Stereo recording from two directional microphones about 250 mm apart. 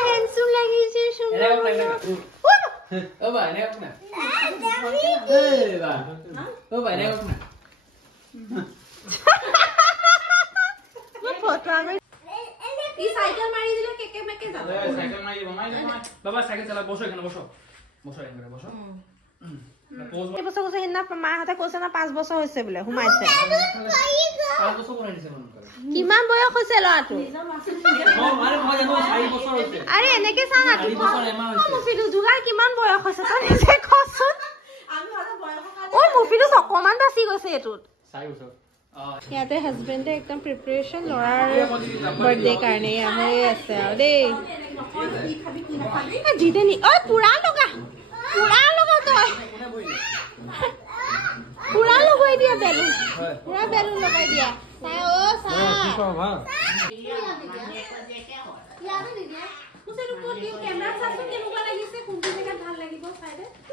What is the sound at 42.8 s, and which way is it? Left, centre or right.
Speech, right.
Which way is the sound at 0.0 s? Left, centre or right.
Centre.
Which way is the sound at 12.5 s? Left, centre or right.
Centre.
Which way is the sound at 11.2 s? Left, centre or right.
Centre.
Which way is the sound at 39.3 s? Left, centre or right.
Centre.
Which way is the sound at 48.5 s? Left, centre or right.
Centre.